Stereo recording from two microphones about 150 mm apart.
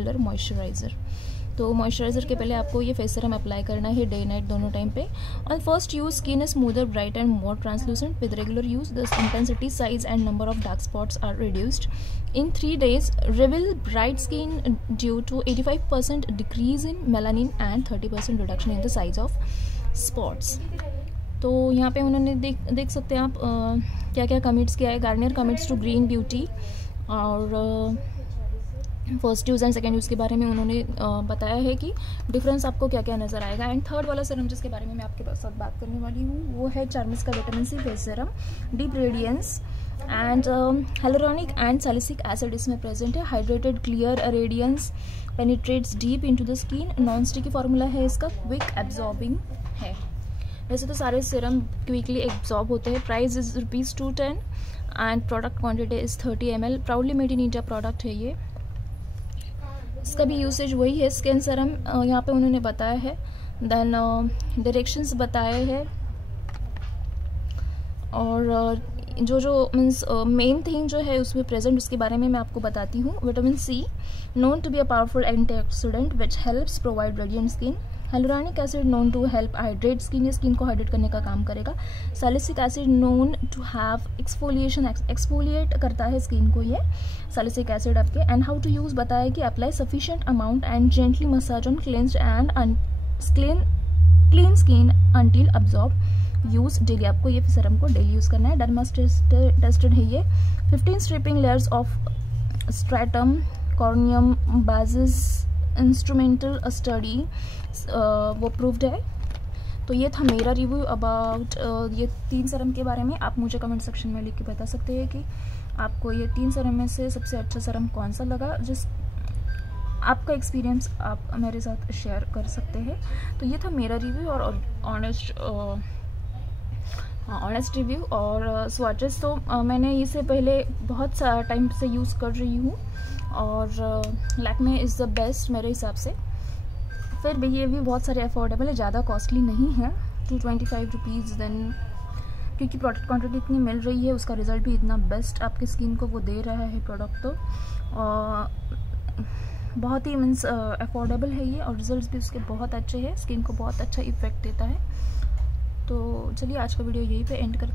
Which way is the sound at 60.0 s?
40° left (ahead or behind).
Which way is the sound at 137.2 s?
20° left (ahead or behind).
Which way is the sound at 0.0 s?
35° left (ahead or behind).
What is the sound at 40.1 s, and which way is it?
A woman's voice, 30° left (ahead or behind).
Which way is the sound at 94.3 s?
25° left (ahead or behind).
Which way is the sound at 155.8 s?
20° left (ahead or behind).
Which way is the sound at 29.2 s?
45° left (ahead or behind).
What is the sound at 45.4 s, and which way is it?
A woman's voice, 40° left (ahead or behind).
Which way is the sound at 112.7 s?
15° left (ahead or behind).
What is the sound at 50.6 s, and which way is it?
A woman's voice, 15° right (ahead or behind).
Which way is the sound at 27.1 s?
40° left (ahead or behind).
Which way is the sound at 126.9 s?
10° left (ahead or behind).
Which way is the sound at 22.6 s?
45° left (ahead or behind).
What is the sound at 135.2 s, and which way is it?
A woman's voice, 20° left (ahead or behind).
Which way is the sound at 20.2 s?
50° left (ahead or behind).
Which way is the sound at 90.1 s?
25° left (ahead or behind).